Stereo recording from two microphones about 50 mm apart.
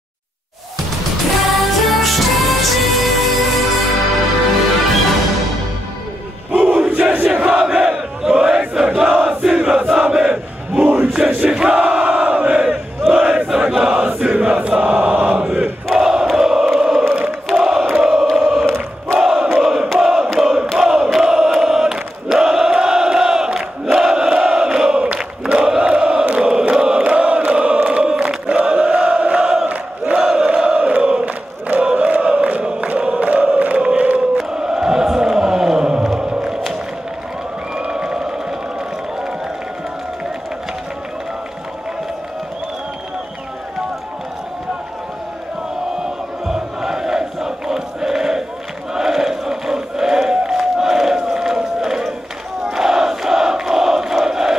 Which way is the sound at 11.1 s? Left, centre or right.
Centre.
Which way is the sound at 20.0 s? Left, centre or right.
Centre.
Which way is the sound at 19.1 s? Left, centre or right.
Centre.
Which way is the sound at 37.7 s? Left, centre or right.
Centre.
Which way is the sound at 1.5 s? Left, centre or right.
Centre.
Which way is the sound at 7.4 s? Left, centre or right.
Centre.